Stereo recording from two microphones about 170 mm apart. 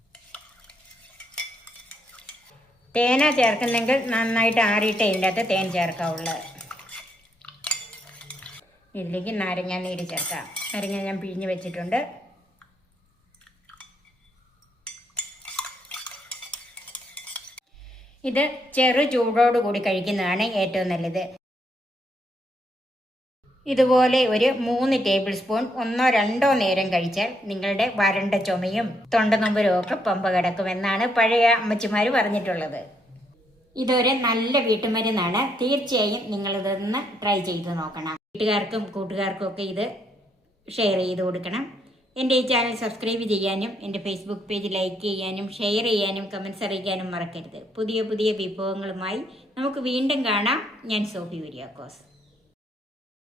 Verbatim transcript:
തേന ചേർക്കുന്നെങ്കിൽ നന്നായിട്ട് ആറിയിട്ടേ ഇതിൻ്റെ അകത്ത് തേൻ ചേർക്കാവുള്ളൂ. ഇതിലേക്ക് നാരങ്ങ നീര് ചേർക്കാം. നാരങ്ങ ഞാൻ പിഴിഞ്ഞ് വെച്ചിട്ടുണ്ട്. ഇത് ചെറു ചൂടോടുകൂടി കഴിക്കുന്നതാണ് ഏറ്റവും നല്ലത്. ഇതുപോലെ ഒരു മൂന്ന് ടേബിൾ സ്പൂൺ ഒന്നോ രണ്ടോ നേരം കഴിച്ചാൽ നിങ്ങളുടെ വരണ്ട ചുമയും തൊണ്ടനൊമ്പരും ഒക്കെ പമ്പ കിടക്കുമെന്നാണ് പഴയ അമ്മച്ചിമാർ പറഞ്ഞിട്ടുള്ളത്. ഇതൊരു നല്ല വീട്ടുമരുന്നാണ്. തീർച്ചയായും നിങ്ങളിതൊന്ന് ട്രൈ ചെയ്ത് നോക്കണം. വീട്ടുകാർക്കും കൂട്ടുകാർക്കും ഒക്കെ ഇത് ഷെയർ ചെയ്ത് കൊടുക്കണം. എൻ്റെ ഈ ചാനൽ സബ്സ്ക്രൈബ് ചെയ്യാനും എൻ്റെ ഫേസ്ബുക്ക് പേജ് ലൈക്ക് ചെയ്യാനും ഷെയർ ചെയ്യാനും കമൻറ്റ്സ് അറിയിക്കാനും മറക്കരുത്. പുതിയ പുതിയ വിഭവങ്ങളുമായി നമുക്ക് വീണ്ടും കാണാം. ഞാൻ സോഫി കുര്യാക്കോസ്.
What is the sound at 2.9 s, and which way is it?
A woman's voice, 5° left (ahead or behind).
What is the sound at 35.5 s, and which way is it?
A woman's voice, 25° right (ahead or behind).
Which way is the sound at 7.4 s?
5° left (ahead or behind).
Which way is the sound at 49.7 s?
35° right (ahead or behind).